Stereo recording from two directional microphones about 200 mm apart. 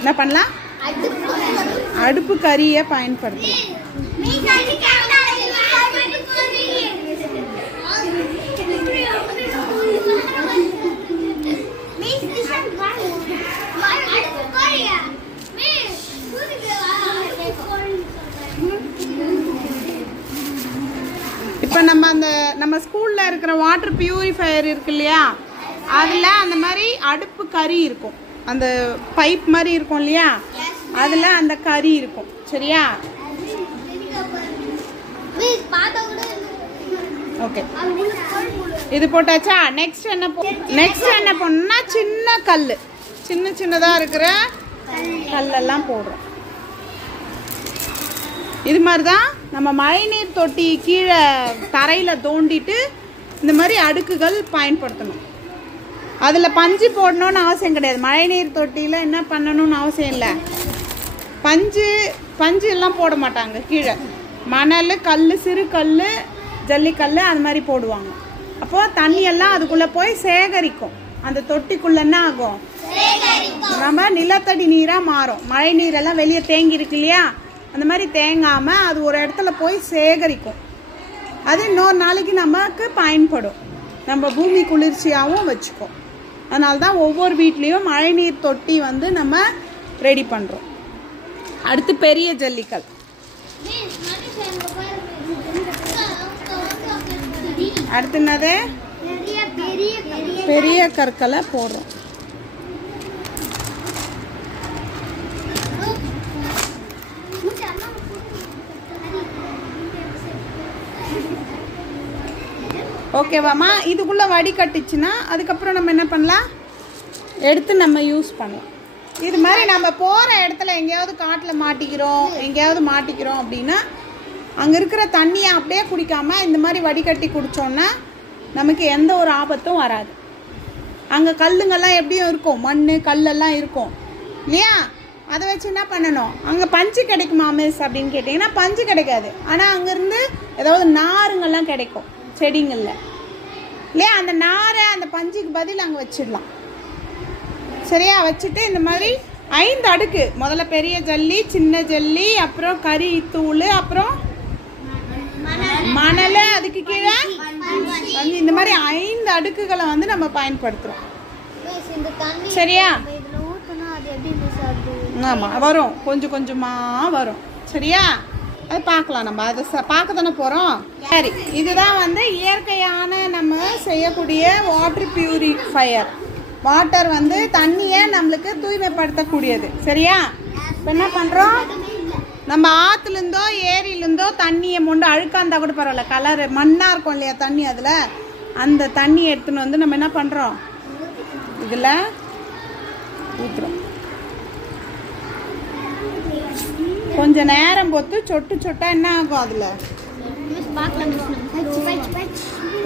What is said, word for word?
என்ன பண்ணலாம்? அடுப்பு கரியை பயன்படுத்தலாம். இப்போ நம்ம அந்த நம்ம ஸ்கூலில் இருக்கிற வாட்டர் பியூரிஃபையர் இருக்கு இல்லையா, அதில் அந்த மாதிரி அடுப்பு கரி இருக்கும், அந்த பைப் மாதிரி இருக்கும் இல்லையா, அதில் அந்த கரி இருக்கும். சரியா? ஓகே, இது போட்டாச்சா? நெக்ஸ்ட் என்ன போ நெக்ஸ்ட் என்ன பண்ணணும்னா சின்ன கல், சின்ன சின்னதாக இருக்கிற கல்லெல்லாம் போடுறோம். இது மாதிரி தான் நம்ம மழைநீர் தொட்டி கீழே தரையில் தோண்டிட்டு இந்த மாதிரி அடுக்குகள் பயன்படுத்தணும். அதில் பஞ்சு போடணுன்னு அவசியம் கிடையாது. மழைநீர் தொட்டியில் என்ன பண்ணணும்னு அவசியம் இல்லை. பஞ்சு பஞ்சு எல்லாம் போட மாட்டாங்க. கீழே மணல், கல், சிறு கல், ஜல்லிக்கல் அது மாதிரி போடுவாங்க. அப்போது தண்ணியெல்லாம் அதுக்குள்ளே போய் சேகரிக்கும். அந்த தொட்டிக்குள்ளே என்ன ஆகும்? நம்ம நிலத்தடி நீராக மாறும். மழை நீரெல்லாம் வெளியே தேங்கி இருக்கு இல்லையா, அந்த மாதிரி தேங்காமல் அது ஒரு இடத்துல போய் சேகரிக்கும். அது இன்னொரு நாளைக்கு நமக்கு பயன்படும். நம்ம பூமி குளிர்ச்சியாகவும் வச்சுக்கோம். அதனால தான் ஒவ்வொரு வீட்லேயும் மழைநீர் தொட்டி வந்து நம்ம ரெடி பண்ணுறோம். அடுத்து பெரிய ஜல்லிக்கல். அடுத்து என்னது? பெரிய கற்களை போடுறோம். ஓகேவாம்மா? இதுக்குள்ளே வடி கட்டுச்சுன்னா அதுக்கப்புறம் நம்ம என்ன பண்ணலாம்? எடுத்து நம்ம யூஸ் பண்ணலாம். இது மாதிரி நம்ம போகிற இடத்துல எங்கேயாவது காட்டில் மாட்டிக்கிறோம், எங்கேயாவது மாட்டிக்கிறோம் அப்படின்னா அங்கே இருக்கிற தண்ணியை அப்படியே குடிக்காமல் இந்த மாதிரி வடிகட்டி குடித்தோன்னா நமக்கு எந்த ஒரு ஆபத்தும் வராது. அங்கே கல்லுங்கள்லாம் எப்படியும் இருக்கும், மண் கல்லெல்லாம் இருக்கும் இல்லையா? அதை வச்சு என்ன பண்ணணும்? அங்கே பஞ்சு கிடைக்குமா மிஸ் அப்படின்னு கேட்டிங்கன்னா பஞ்சு கிடைக்காது. ஆனால் அங்கேருந்து ஏதாவது நாருங்கள்லாம் கிடைக்கும் செடிங்களில் இல்லையா? அந்த நாரை அந்த பஞ்சுக்கு பதில் அங்கே வச்சிடலாம். சரியா? வச்சுட்டு இந்த மாதிரி ஐந்து அடுக்கு, முதல்ல பெரிய ஜல்லி, சின்ன ஜல்லி, அப்புறம் கறி தூள், அப்புறம் மணல், அதுக்கு கீழே வந்து இந்த மாதிரி ஐந்து அடுக்குகளை வந்து நம்ம பயன்படுத்துகிறோம். சரியா? ஆமாம், வரும், கொஞ்சம் கொஞ்சமாக வரும். சரியா? அது பார்க்கலாம். நம்ம அதை பார்க்க தானே போகிறோம். சரி, இதுதான் வந்து இயற்கையான நம்ம செய்யக்கூடிய வாட்டர் பியூரிஃபையர். வாட்டர் வந்து தண்ணியை நம்மளுக்கு தூய்மைப்படுத்தக்கூடியது. சரியா? இப்போ என்ன பண்ணுறோம்? நம்ம ஆற்றுலேருந்தோ ஏரியிலேருந்தோ தண்ணியை மொண்டு அழுக்காக இருந்தால் கூட பரவாயில்ல, கலர் மண்ணாக இருக்கும் இல்லையா தண்ணி, அதில் அந்த தண்ணி எடுத்துன்னு வந்து நம்ம என்ன பண்ணுறோம்? இதில் ஊற்றுறோம். கொஞ்சம் நேரம் பொறுத்து சொட்டு சொட்டா என்ன ஆகும் அதில்?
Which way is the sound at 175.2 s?
10° left (ahead or behind).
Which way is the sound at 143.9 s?
15° left (ahead or behind).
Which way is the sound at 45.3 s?
10° left (ahead or behind).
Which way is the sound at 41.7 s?
Centre (ahead or behind).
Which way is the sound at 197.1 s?
10° left (ahead or behind).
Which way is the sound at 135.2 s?
15° left (ahead or behind).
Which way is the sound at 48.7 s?
5° left (ahead or behind).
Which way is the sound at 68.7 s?
10° left (ahead or behind).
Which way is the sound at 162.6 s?
5° left (ahead or behind).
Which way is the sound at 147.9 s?
20° left (ahead or behind).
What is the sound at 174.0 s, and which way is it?
A woman's voice, 30° left (ahead or behind).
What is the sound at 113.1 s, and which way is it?
A woman's voice, 10° left (ahead or behind).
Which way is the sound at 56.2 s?
5° right (ahead or behind).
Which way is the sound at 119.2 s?
15° left (ahead or behind).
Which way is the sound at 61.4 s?
Centre (ahead or behind).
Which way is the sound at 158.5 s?
10° left (ahead or behind).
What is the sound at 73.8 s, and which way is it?
A woman's voice, 10° left (ahead or behind).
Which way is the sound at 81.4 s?
15° left (ahead or behind).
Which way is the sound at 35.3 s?
20° right (ahead or behind).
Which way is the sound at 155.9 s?
15° left (ahead or behind).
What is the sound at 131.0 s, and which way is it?
A woman's voice, 15° left (ahead or behind).